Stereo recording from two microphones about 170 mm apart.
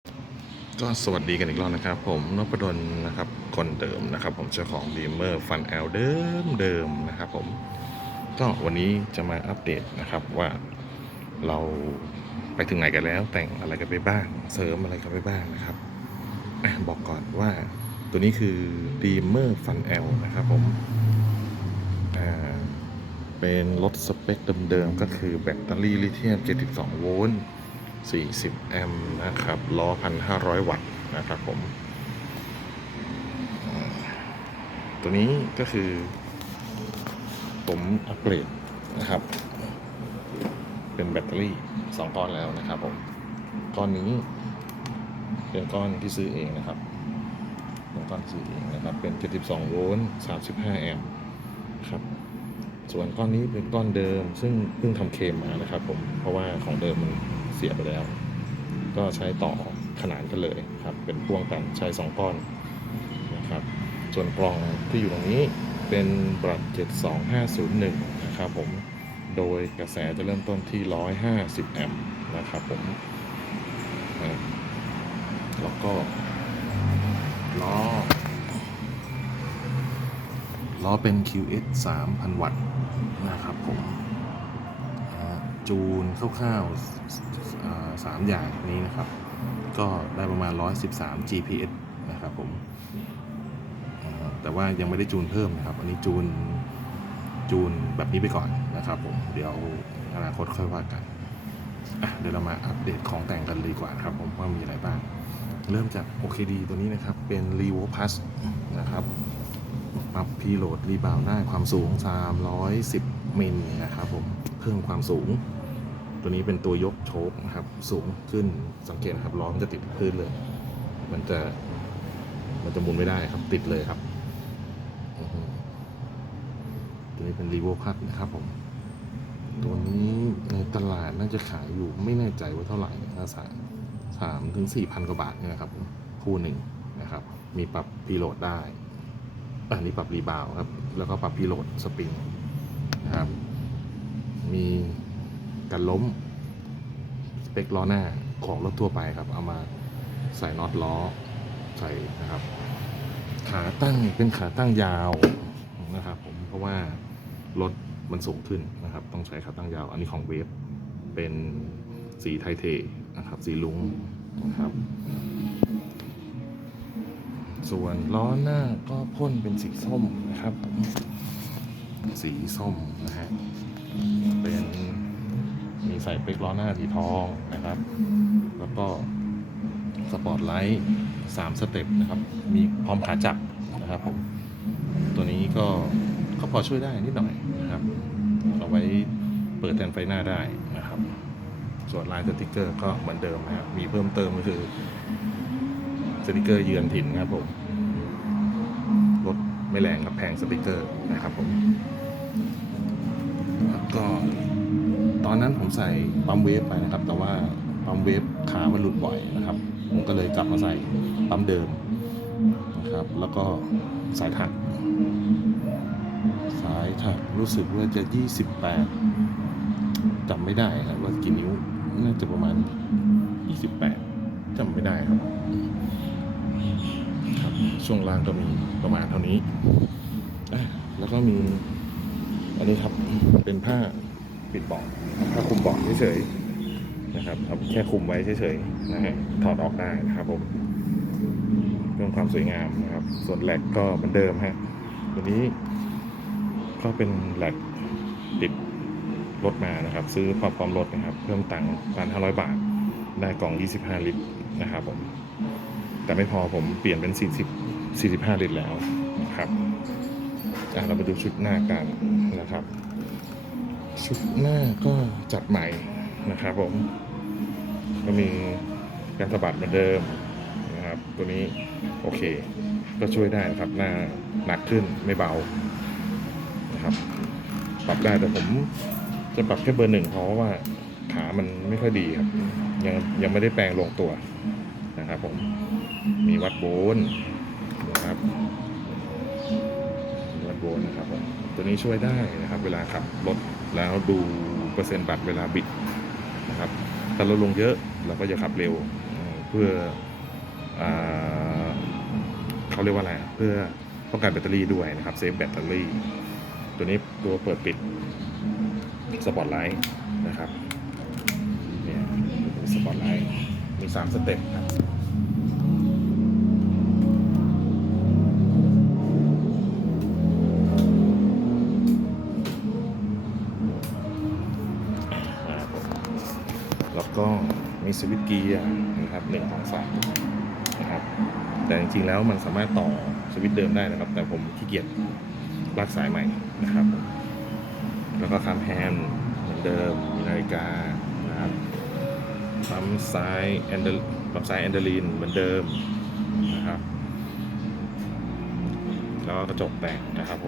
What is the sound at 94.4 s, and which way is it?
Speech, 20° right (ahead or behind).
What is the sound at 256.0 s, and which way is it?
Speech, 15° right (ahead or behind).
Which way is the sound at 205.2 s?
25° right (ahead or behind).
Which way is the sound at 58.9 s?
5° right (ahead or behind).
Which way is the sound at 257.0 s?
15° right (ahead or behind).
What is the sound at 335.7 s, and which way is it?
Speech, 10° right (ahead or behind).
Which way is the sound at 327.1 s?
15° right (ahead or behind).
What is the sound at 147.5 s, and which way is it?
Speech, 20° right (ahead or behind).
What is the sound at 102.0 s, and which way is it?
Speech, 15° right (ahead or behind).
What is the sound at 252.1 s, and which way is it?
Speech, 10° right (ahead or behind).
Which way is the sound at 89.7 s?
15° right (ahead or behind).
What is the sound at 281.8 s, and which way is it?
Speech, 10° right (ahead or behind).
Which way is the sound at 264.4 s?
25° right (ahead or behind).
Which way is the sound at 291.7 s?
Centre (ahead or behind).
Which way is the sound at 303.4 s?
15° right (ahead or behind).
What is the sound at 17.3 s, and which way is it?
Speech, 35° right (ahead or behind).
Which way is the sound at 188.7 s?
5° right (ahead or behind).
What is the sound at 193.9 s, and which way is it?
Speech, 15° right (ahead or behind).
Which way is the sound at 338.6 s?
5° right (ahead or behind).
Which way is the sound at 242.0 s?
15° left (ahead or behind).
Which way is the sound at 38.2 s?
20° right (ahead or behind).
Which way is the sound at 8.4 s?
Centre (ahead or behind).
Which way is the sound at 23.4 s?
40° right (ahead or behind).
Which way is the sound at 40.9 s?
10° right (ahead or behind).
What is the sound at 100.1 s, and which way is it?
Speech, 20° right (ahead or behind).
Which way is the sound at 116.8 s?
15° right (ahead or behind).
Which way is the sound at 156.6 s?
15° right (ahead or behind).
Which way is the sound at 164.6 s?
25° right (ahead or behind).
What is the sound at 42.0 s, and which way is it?
Speech, centre (ahead or behind).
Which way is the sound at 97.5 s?
15° right (ahead or behind).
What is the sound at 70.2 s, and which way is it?
Speech, 5° right (ahead or behind).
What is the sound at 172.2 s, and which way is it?
Speech, 20° left (ahead or behind).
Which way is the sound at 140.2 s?
15° right (ahead or behind).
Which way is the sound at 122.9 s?
20° right (ahead or behind).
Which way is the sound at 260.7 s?
20° right (ahead or behind).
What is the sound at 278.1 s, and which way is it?
Speech, 20° right (ahead or behind).